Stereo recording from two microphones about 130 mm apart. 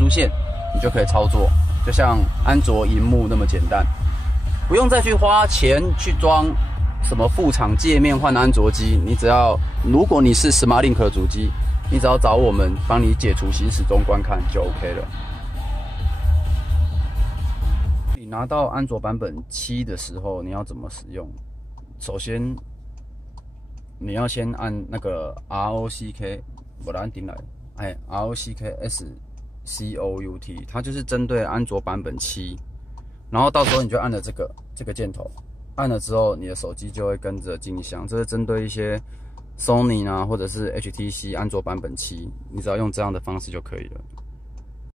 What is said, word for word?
出现，你就可以操作，就像安卓萤幕那么简单，不用再去花钱去装什么副厂界面换安卓机。你只要，如果你是 SmartLink 的主机，你只要找我们帮你解除行驶中观看就 OK 了。你拿到安卓版本七的时候，你要怎么使用？首先，你要先按那个 R O C K， 我来按顶来，哎 ，R O C K S C O U T， 它就是针对安卓版本七，然后到时候你就按了这个这个箭头，按了之后，你的手机就会跟着镜像。这是针对一些 Sony 啊，或者是 H T C 安卓版本七，你只要用这样的方式就可以了。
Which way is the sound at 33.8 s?
25° left (ahead or behind).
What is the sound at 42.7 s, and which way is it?
Speech, 5° left (ahead or behind).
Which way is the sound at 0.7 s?
10° right (ahead or behind).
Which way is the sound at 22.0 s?
5° left (ahead or behind).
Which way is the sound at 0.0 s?
10° right (ahead or behind).